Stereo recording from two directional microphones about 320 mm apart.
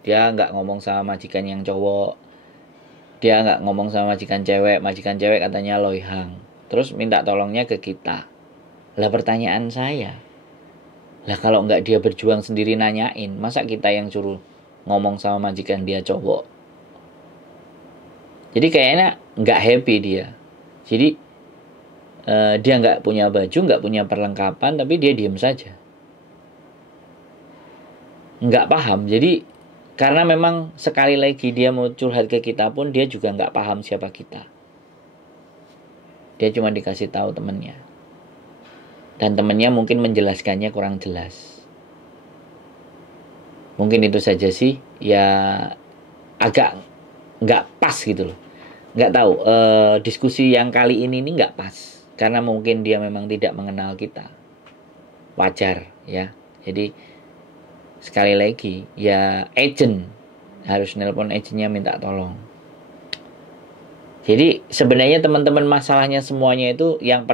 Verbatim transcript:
Dia nggak ngomong sama majikan yang cowok, dia nggak ngomong sama majikan cewek. Majikan cewek katanya Loihang, terus minta tolongnya ke kita. Lah pertanyaan saya, lah kalau nggak dia berjuang sendiri nanyain, masa kita yang suruh ngomong sama majikan dia cowok? Jadi kayaknya nggak happy dia. Jadi uh, dia nggak punya baju, nggak punya perlengkapan, tapi dia diem saja, nggak paham. Jadi karena memang sekali lagi dia mau curhat ke kita pun dia juga nggak paham siapa kita. Dia cuma dikasih tahu temennya, dan temennya mungkin menjelaskannya kurang jelas. Mungkin itu saja sih, ya agak nggak pas gitu loh. Nggak tahu, eh, diskusi yang kali ini nih nggak pas, karena mungkin dia memang tidak mengenal kita. Wajar ya. Jadi sekali lagi, ya agent harus nelpon agentnya minta tolong. Jadi sebenarnya teman-teman masalahnya semuanya itu yang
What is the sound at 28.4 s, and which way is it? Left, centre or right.
Speech, right.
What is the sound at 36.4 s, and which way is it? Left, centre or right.
Speech, right.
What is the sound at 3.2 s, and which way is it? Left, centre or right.
Speech, right.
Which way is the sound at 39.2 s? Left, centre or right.
Right.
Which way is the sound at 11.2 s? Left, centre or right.
Right.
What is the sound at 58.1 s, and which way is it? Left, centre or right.
Speech, right.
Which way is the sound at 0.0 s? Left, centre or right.
Right.